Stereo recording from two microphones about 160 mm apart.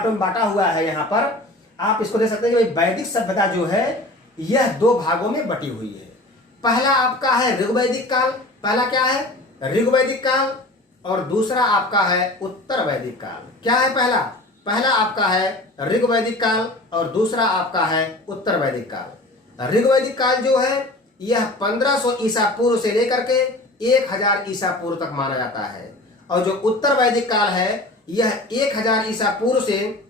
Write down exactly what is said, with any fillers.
में बांटा हुआ है। यहाँ पर आप इसको देख सकते हैं कि वैदिक सभ्यता जो है यह दो भागों में बटी हुई है। पहला आपका है ऋग्वैदिक काल, पहला क्या है ऋग्वैदिक काल, और दूसरा आपका है उत्तर वैदिक काल। क्या है पहला? पहला आपका है ऋग्वैदिक काल और दूसरा आपका है उत्तर वैदिक काल। ऋग्वैदिक काल जो है यह पंद्रह सौ ईसा पूर्व से लेकर के एक हजार ईसा पूर्व तक माना जाता है, और जो उत्तर वैदिक काल है यह एक हजार ईसा पूर्व से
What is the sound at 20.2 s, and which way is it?
Speech, 25° left (ahead or behind).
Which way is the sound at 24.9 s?
25° left (ahead or behind).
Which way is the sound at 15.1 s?
25° left (ahead or behind).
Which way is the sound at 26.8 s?
25° left (ahead or behind).